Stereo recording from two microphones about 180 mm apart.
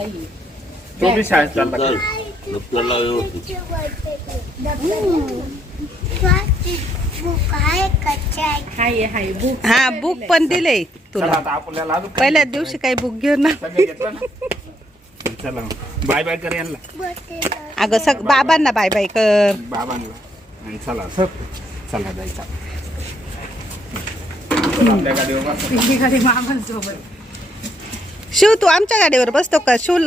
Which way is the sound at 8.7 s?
40° right (ahead or behind).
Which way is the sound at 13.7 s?
15° right (ahead or behind).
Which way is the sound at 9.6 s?
Centre (ahead or behind).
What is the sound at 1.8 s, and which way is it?
A child's voice, 30° left (ahead or behind).